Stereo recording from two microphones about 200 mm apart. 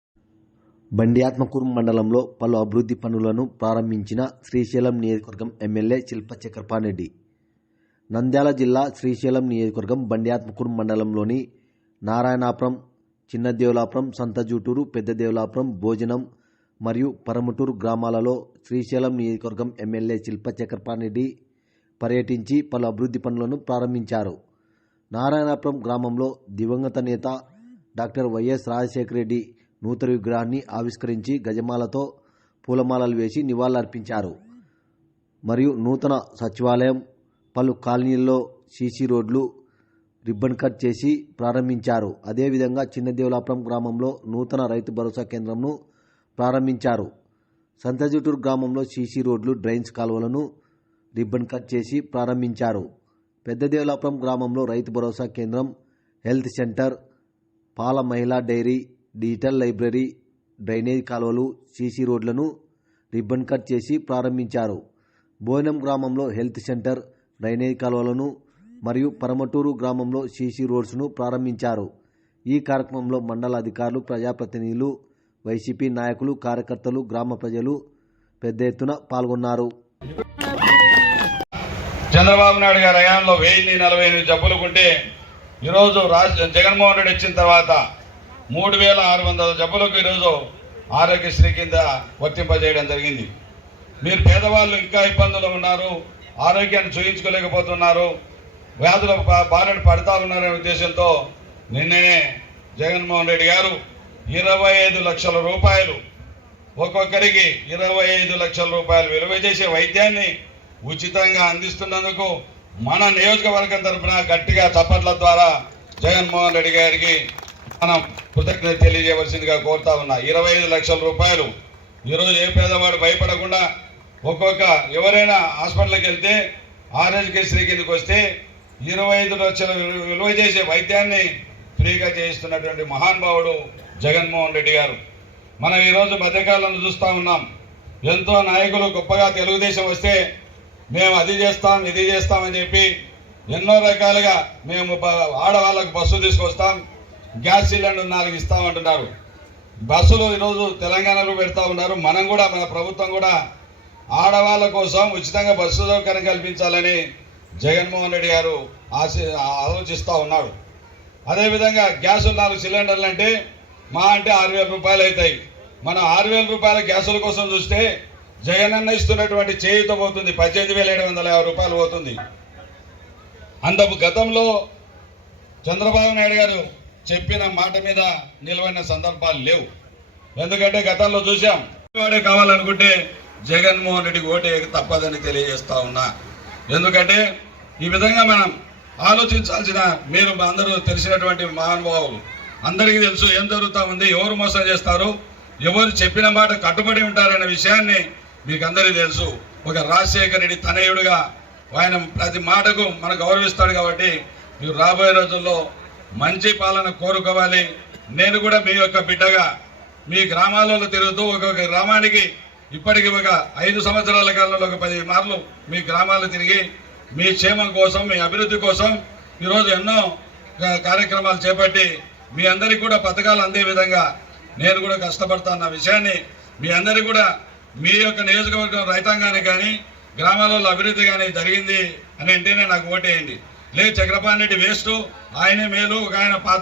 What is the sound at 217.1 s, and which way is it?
A man's voice, 5° left (ahead or behind).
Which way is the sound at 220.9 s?
10° left (ahead or behind).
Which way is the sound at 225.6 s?
10° left (ahead or behind).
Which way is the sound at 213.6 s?
10° left (ahead or behind).